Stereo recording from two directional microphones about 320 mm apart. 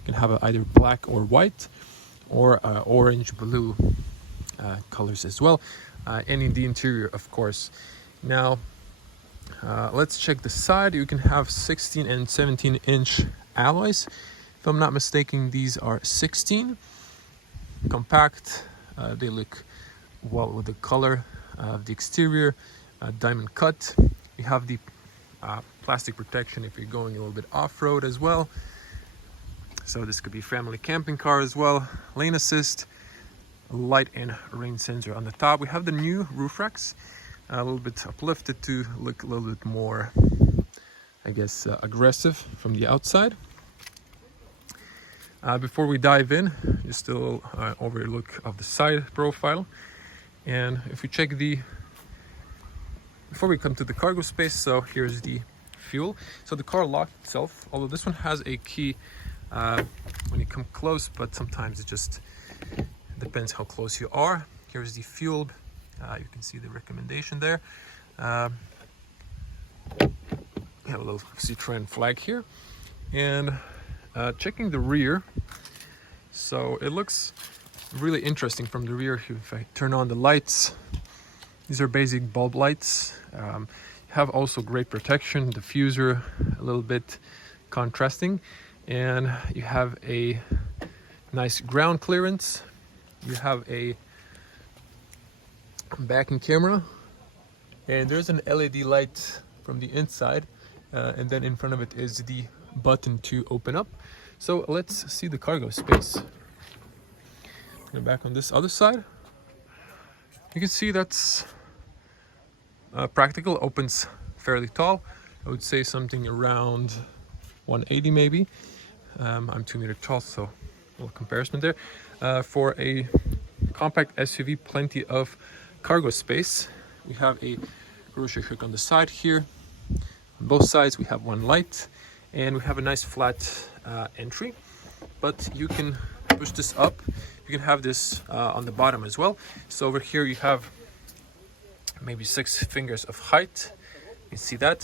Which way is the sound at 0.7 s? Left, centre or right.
Left.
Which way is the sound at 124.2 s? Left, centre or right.
Centre.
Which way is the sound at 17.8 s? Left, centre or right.
Centre.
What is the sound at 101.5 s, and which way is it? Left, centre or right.
Speech, centre.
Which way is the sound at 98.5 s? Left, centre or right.
Centre.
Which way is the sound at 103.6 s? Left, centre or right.
Centre.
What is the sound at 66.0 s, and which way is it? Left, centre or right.
Speech, centre.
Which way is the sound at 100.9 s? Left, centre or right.
Left.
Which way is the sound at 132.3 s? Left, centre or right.
Centre.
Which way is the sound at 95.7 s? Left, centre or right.
Centre.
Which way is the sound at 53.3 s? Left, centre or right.
Centre.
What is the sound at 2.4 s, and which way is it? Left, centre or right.
Speech, left.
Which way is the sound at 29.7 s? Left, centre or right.
Centre.